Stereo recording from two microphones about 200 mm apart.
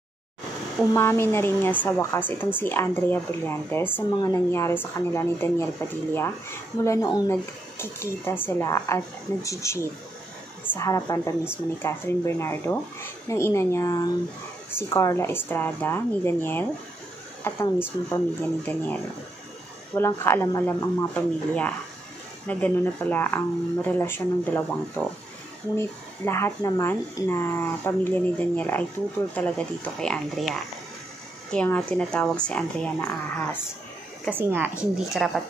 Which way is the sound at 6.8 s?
15° left (ahead or behind).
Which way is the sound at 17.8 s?
15° left (ahead or behind).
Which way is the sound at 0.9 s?
10° left (ahead or behind).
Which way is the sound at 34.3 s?
10° right (ahead or behind).